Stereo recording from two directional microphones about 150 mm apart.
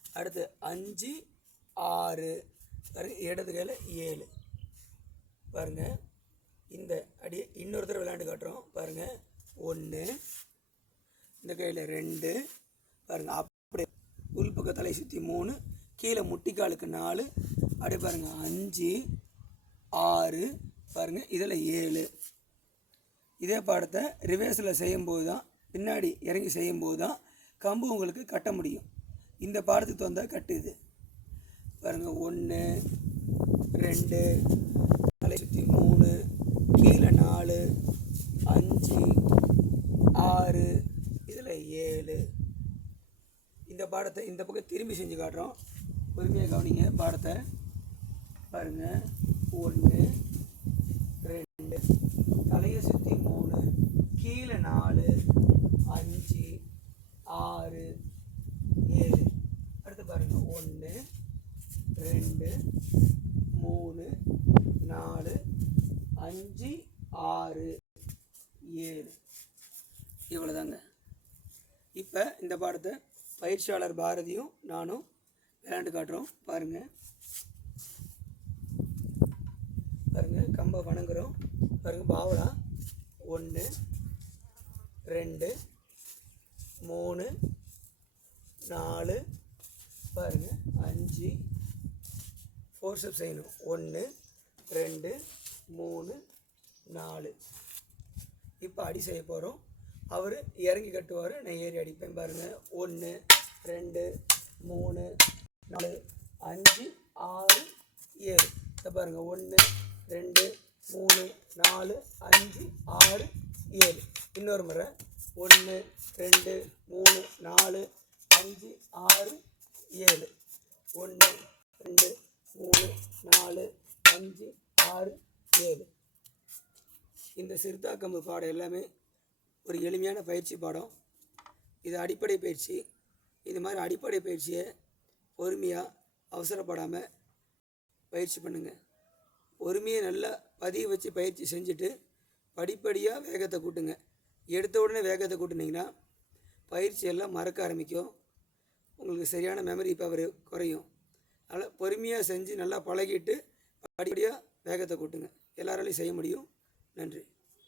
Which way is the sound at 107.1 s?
10° left (ahead or behind).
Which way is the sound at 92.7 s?
10° left (ahead or behind).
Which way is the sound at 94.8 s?
35° left (ahead or behind).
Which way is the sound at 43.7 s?
15° right (ahead or behind).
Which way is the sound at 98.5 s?
15° left (ahead or behind).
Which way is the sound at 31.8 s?
15° right (ahead or behind).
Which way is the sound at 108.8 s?
Centre (ahead or behind).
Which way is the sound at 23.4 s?
20° right (ahead or behind).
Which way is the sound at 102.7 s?
10° left (ahead or behind).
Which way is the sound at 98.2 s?
25° left (ahead or behind).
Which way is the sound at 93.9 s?
20° left (ahead or behind).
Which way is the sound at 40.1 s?
15° right (ahead or behind).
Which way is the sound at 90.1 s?
25° left (ahead or behind).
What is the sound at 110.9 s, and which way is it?
Speech, 25° left (ahead or behind).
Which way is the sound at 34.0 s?
15° right (ahead or behind).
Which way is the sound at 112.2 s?
20° left (ahead or behind).